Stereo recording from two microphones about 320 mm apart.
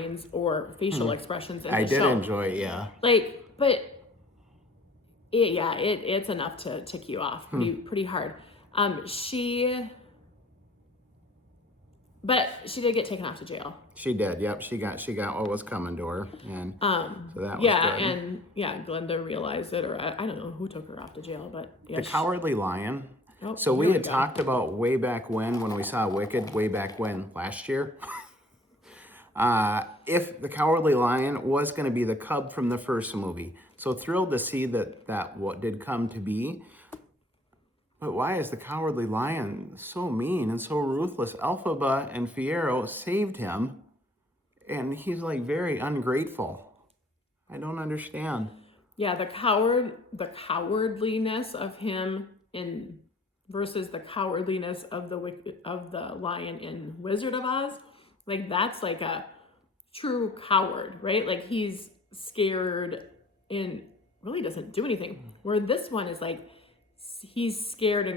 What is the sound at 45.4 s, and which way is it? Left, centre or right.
Speech, centre.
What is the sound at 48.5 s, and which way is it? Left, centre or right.
Speech, centre.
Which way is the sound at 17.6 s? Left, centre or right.
Centre.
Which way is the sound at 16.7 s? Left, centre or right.
Centre.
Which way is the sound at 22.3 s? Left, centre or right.
Centre.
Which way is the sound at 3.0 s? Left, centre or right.
Centre.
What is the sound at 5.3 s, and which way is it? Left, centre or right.
Speech, centre.